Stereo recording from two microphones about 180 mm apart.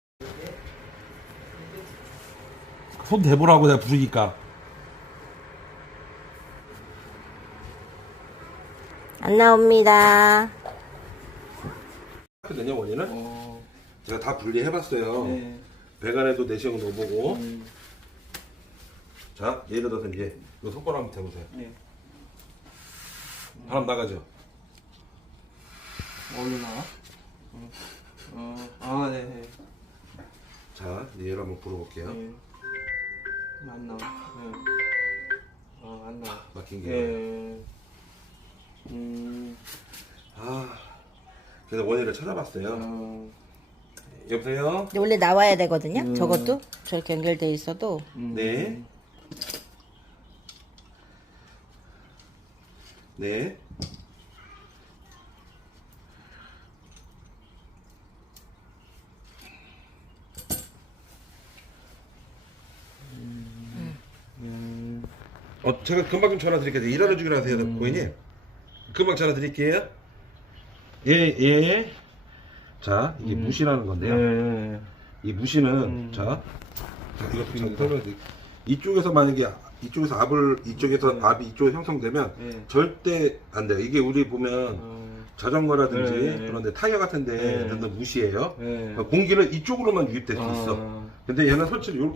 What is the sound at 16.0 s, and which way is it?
A man's voice, 5° right (ahead or behind).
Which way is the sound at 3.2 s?
10° right (ahead or behind).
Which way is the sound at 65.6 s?
65° right (ahead or behind).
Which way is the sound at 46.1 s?
15° right (ahead or behind).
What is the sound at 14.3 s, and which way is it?
Speech, 25° right (ahead or behind).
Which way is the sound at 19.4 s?
Centre (ahead or behind).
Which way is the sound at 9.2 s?
15° right (ahead or behind).